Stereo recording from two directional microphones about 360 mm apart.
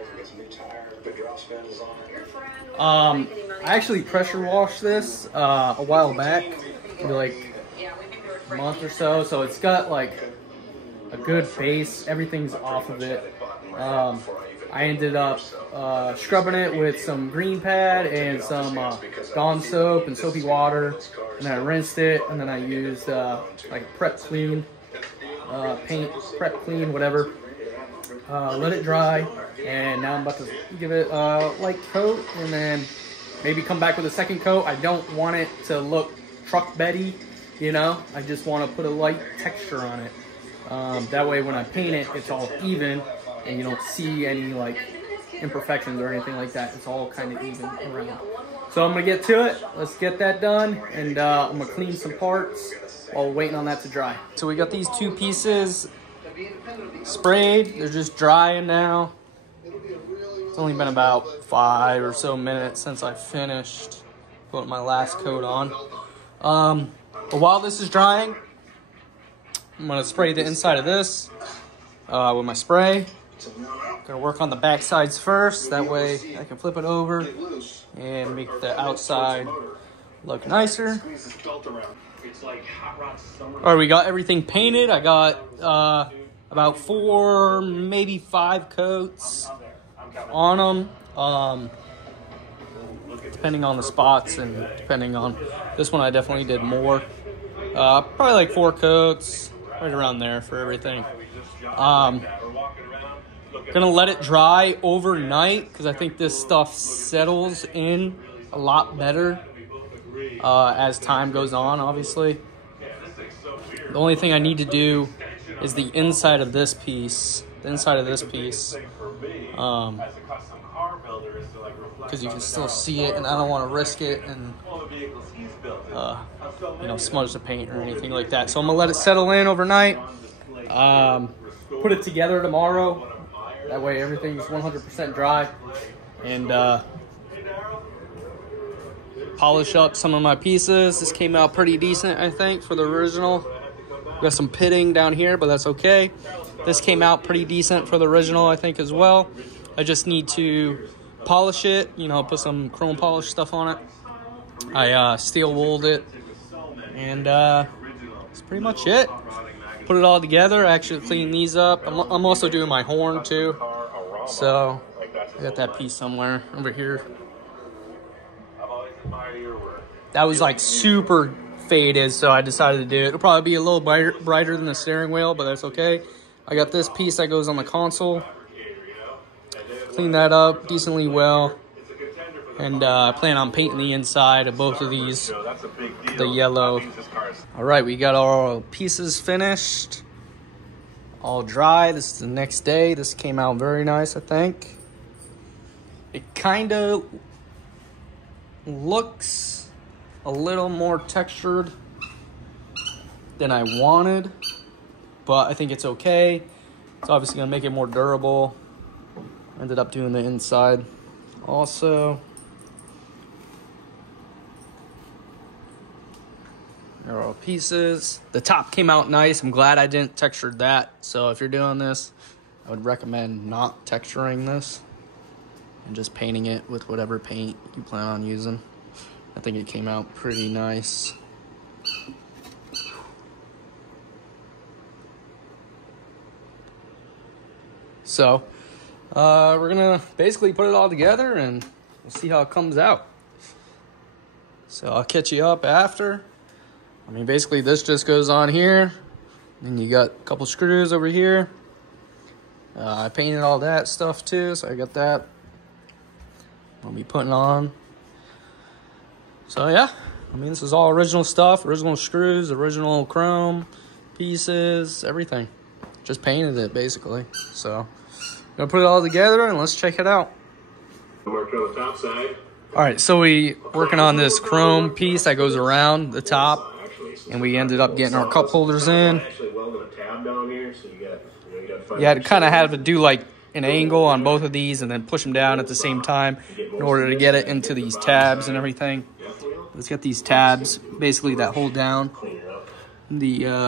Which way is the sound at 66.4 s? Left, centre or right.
Centre.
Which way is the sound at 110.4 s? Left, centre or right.
Right.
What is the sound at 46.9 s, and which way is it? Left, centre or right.
Speech, centre.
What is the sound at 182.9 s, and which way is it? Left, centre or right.
Speech, centre.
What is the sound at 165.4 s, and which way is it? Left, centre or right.
Speech, centre.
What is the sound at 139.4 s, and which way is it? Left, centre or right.
Speech, right.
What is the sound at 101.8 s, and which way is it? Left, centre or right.
Speech, right.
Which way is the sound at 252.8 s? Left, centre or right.
Centre.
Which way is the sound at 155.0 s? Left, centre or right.
Centre.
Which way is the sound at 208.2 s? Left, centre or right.
Right.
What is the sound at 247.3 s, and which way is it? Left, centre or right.
Speech, centre.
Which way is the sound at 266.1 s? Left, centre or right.
Centre.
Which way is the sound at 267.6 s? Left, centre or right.
Centre.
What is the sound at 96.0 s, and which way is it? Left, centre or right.
Speech, right.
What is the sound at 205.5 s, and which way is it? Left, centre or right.
Speech, centre.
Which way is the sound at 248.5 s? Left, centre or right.
Centre.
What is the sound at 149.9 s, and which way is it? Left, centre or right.
Speech, centre.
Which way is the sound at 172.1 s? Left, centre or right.
Centre.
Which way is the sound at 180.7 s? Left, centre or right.
Centre.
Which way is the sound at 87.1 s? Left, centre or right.
Right.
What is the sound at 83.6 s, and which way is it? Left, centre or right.
Speech, centre.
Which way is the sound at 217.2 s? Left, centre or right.
Right.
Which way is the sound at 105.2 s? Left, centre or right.
Right.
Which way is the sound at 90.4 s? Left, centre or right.
Centre.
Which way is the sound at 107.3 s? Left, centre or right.
Right.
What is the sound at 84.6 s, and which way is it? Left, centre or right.
Speech, right.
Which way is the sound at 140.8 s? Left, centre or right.
Right.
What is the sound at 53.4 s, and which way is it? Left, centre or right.
Speech, centre.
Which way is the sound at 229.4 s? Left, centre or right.
Right.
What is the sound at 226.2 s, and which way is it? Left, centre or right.
Speech, right.